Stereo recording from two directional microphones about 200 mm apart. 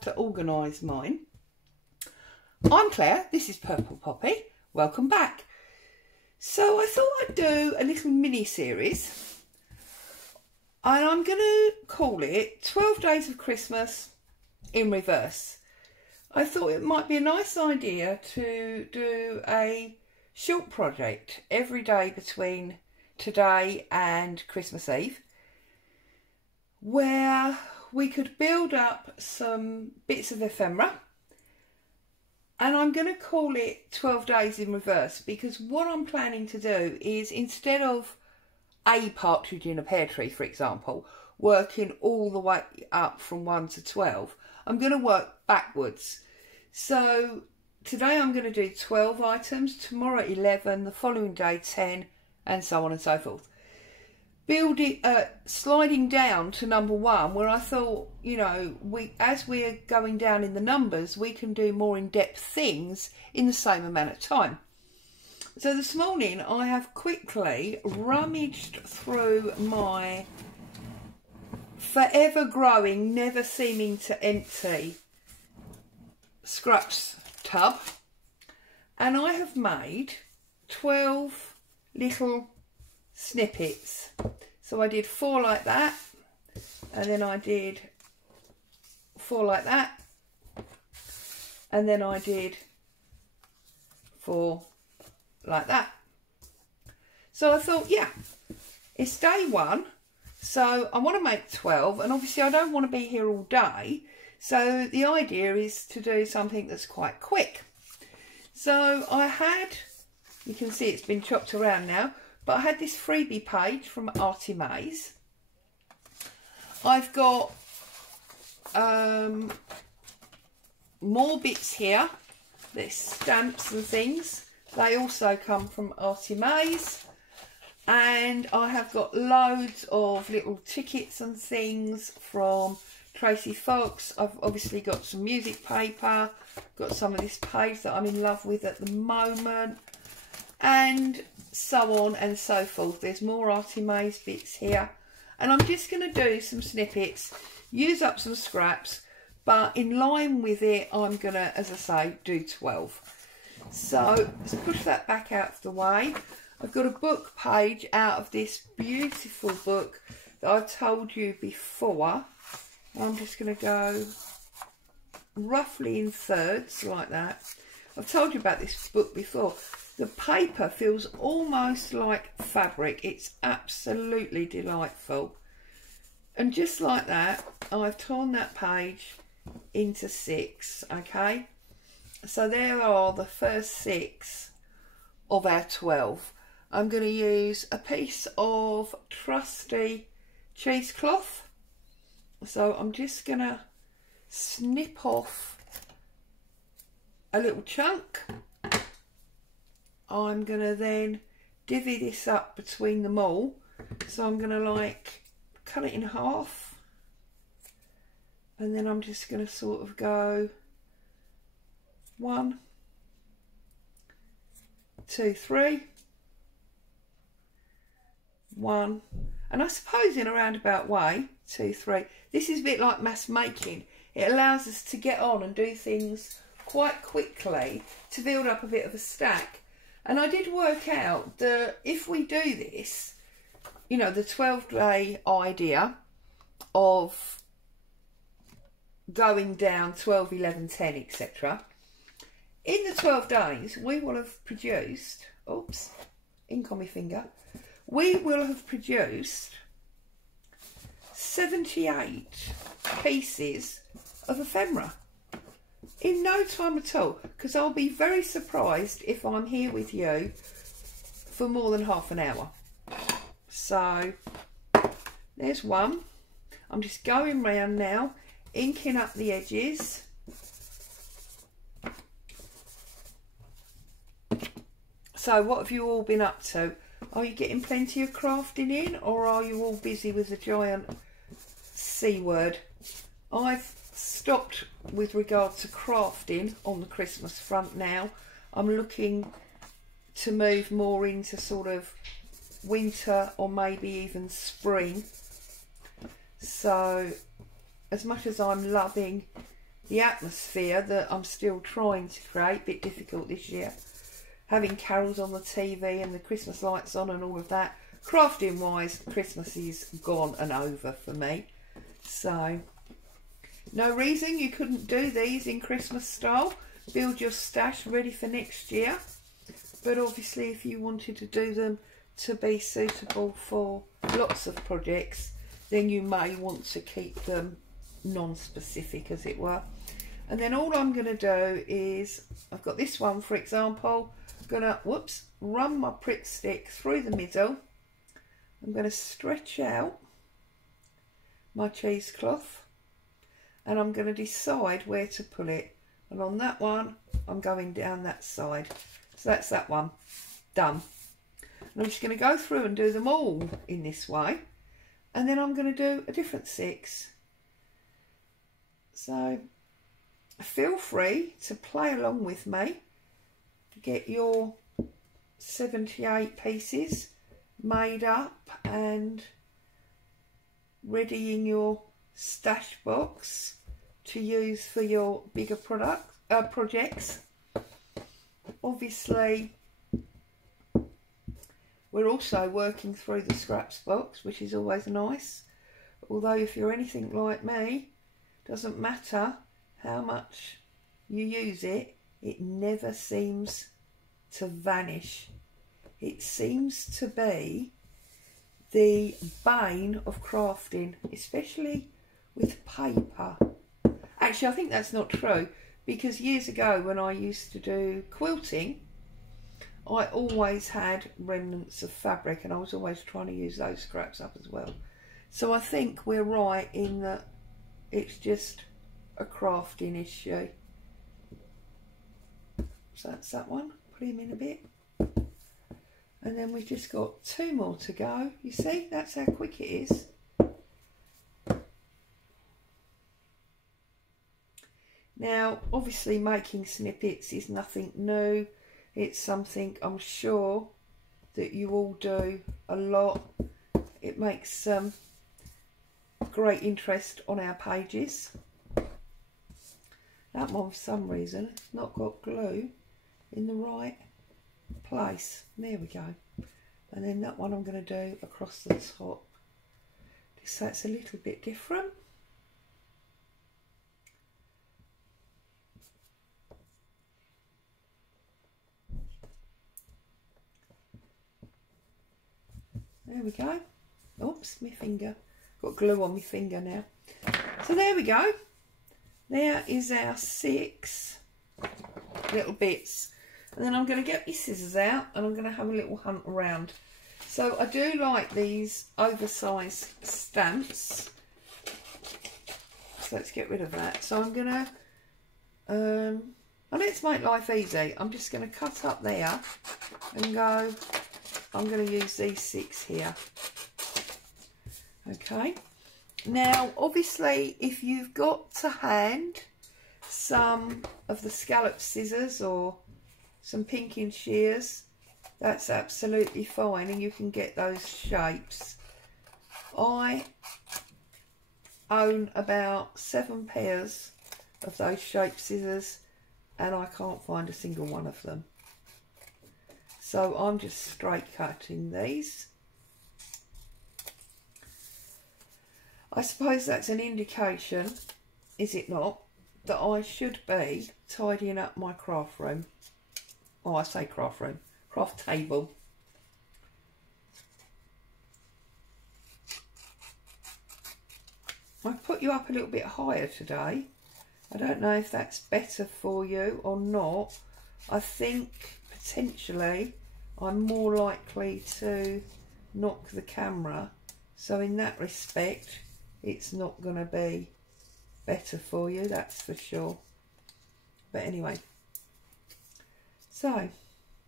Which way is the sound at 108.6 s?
35° left (ahead or behind).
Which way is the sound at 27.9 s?
30° left (ahead or behind).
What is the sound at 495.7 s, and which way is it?
Speech, 25° left (ahead or behind).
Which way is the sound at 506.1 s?
30° left (ahead or behind).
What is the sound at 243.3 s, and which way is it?
Speech, 40° left (ahead or behind).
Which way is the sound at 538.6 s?
35° left (ahead or behind).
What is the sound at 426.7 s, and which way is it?
Speech, 25° left (ahead or behind).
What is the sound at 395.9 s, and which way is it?
Speech, 35° left (ahead or behind).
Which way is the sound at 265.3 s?
30° left (ahead or behind).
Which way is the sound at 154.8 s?
40° left (ahead or behind).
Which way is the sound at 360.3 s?
35° left (ahead or behind).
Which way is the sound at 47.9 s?
30° left (ahead or behind).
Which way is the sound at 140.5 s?
40° left (ahead or behind).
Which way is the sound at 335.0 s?
35° left (ahead or behind).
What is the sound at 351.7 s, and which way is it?
Speech, 30° left (ahead or behind).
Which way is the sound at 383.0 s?
40° left (ahead or behind).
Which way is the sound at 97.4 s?
35° left (ahead or behind).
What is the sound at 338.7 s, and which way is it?
Speech, 30° left (ahead or behind).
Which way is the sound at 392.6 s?
30° left (ahead or behind).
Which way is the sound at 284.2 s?
35° left (ahead or behind).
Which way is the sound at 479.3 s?
30° left (ahead or behind).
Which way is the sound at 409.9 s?
30° left (ahead or behind).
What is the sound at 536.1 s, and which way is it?
Speech, 30° left (ahead or behind).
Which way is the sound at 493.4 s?
35° left (ahead or behind).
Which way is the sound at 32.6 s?
30° left (ahead or behind).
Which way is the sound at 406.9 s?
30° left (ahead or behind).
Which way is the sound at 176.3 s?
35° left (ahead or behind).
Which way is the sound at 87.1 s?
35° left (ahead or behind).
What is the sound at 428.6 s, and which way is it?
Speech, 35° left (ahead or behind).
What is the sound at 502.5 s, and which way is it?
Rub, 20° left (ahead or behind).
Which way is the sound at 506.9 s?
15° left (ahead or behind).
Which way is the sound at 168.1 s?
35° left (ahead or behind).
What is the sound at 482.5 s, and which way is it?
Speech, 30° left (ahead or behind).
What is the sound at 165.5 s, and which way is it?
Speech, 40° left (ahead or behind).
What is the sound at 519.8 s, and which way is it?
Speech, 30° left (ahead or behind).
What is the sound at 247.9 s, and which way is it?
Speech, 35° left (ahead or behind).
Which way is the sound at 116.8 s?
35° left (ahead or behind).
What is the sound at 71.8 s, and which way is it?
Speech, 30° left (ahead or behind).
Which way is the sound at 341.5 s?
35° left (ahead or behind).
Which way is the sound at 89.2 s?
30° left (ahead or behind).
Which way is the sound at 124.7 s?
35° left (ahead or behind).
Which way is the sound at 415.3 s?
35° left (ahead or behind).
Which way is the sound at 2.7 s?
25° left (ahead or behind).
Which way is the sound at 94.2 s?
35° left (ahead or behind).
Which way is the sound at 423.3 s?
35° left (ahead or behind).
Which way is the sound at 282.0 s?
40° left (ahead or behind).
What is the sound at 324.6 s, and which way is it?
Speech, 40° left (ahead or behind).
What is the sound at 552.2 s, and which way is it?
Speech, 30° left (ahead or behind).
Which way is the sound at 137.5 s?
35° left (ahead or behind).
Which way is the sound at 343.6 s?
35° left (ahead or behind).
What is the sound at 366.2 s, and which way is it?
Speech, 35° left (ahead or behind).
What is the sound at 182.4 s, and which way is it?
Speech, 30° left (ahead or behind).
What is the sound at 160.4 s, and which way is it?
Speech, 35° left (ahead or behind).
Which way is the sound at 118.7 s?
35° left (ahead or behind).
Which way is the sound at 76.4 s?
30° left (ahead or behind).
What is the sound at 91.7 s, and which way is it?
Speech, 30° left (ahead or behind).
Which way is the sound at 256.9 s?
40° left (ahead or behind).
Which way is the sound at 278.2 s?
40° left (ahead or behind).